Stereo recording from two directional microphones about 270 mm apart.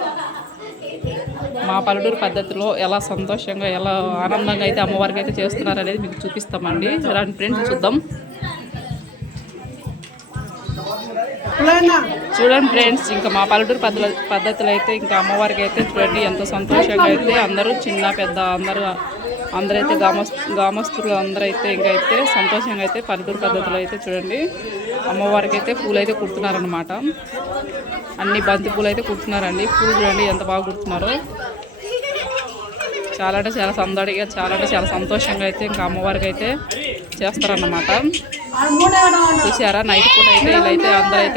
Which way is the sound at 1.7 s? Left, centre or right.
Centre.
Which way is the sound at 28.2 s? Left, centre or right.
Centre.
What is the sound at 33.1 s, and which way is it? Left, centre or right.
Speech, centre.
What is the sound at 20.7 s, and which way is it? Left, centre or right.
Speech, centre.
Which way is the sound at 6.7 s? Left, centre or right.
Left.